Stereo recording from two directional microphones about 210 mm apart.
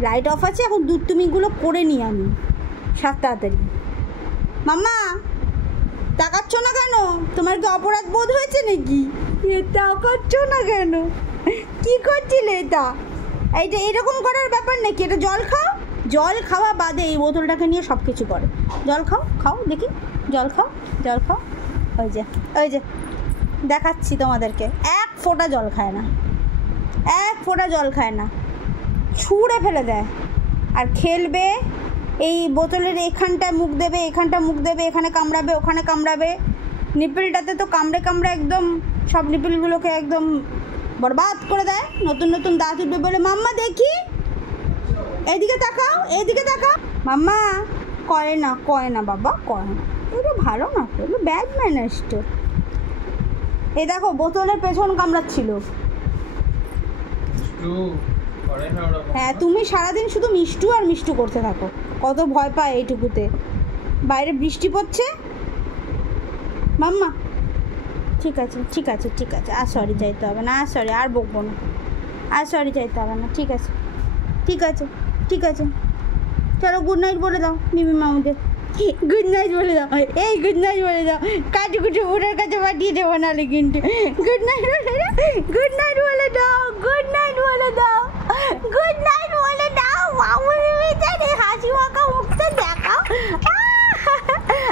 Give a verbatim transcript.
Light off আছে, এখন দুধ তুমিগুলো করে নিই আমি সাত তাড়াতাড়ি। মাম্মা তাকাচ্ছ না কেন? তোমার কি অপরাধ বোধ হয়েছে নাকি? তাকাচ্ছ না কেন? কি করছিলে এটা? এইটা এরকম করার ব্যাপার নাকি? এটা জল খাও, জল খাওয়া বাদে এই বোতলটাকে নিয়ে সব কিছু করো। জল খাও, খাও দেখি, জল খাও, জল খাও। ওই যে ওই যে দেখাচ্ছি তোমাদেরকে, এক ফোঁটা জল খায় না, এক ফোঁটা জল খায় না, ছুঁড়ে ফেলে দেয়। আর খেলবে, এই বোতলের এখানটায় মুখ দেবে, এখানটা মুখ দেবে, এখানে কামড়াবে, ওখানে কামড়াবে। নিপিলটাতে তো কামড়ে কামড়ে একদম সব নিপিলগুলোকে একদম বরবাদ করে দেয়। নতুন নতুন দাঁত উঠবে বলে। মাম্মা দেখি, এইদিকে তাকাও, এইদিকে তাকাও। মাম্মা করে না, করে না বাবা, করে না, এগুলো ভালো না, এগুলো ব্যাড ম্যানার্স তো। এই দেখো বোতলের পেছন কামড়াচ্ছিল। হ্যাঁ, তুমি সারাদিন শুধু মিষ্টু আর মিষ্টু করতে থাকো, কত ভয় পায় এইটুকুতে। বাইরে বৃষ্টি পড়ছে। মাম্মা ঠিক আছে, ঠিক আছে, ঠিক আছে, আর সরি চাইতে হবে না, আর সরি আর বকবো না, আর সরি চাইতে হবে না, ঠিক আছে, ঠিক আছে, ঠিক আছে। চলো গুড নাইট বলে দাও মিমি মামুদের, গুড নাইট বলে দাও, এই গুড নাইট বলে দাও। কাটু কুটু ওনার কাছে পাঠিয়ে দেবো নাহলে কিন্তু। গুড নাইট বলে দাও, গুড নাইট বলে দাও, গুড নাইট বলে দাও, গুড নাইট বলে দাও। মামুর হাসি মাখা মুখটা দেখাও।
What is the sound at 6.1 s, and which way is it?
A woman's voice, 20° left (ahead or behind).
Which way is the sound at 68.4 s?
25° left (ahead or behind).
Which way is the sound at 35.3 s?
40° left (ahead or behind).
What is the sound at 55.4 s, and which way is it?
A woman's voice, 15° right (ahead or behind).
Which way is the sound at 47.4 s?
10° left (ahead or behind).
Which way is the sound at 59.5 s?
15° left (ahead or behind).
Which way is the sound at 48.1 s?
15° left (ahead or behind).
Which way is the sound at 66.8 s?
20° left (ahead or behind).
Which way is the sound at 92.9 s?
10° right (ahead or behind).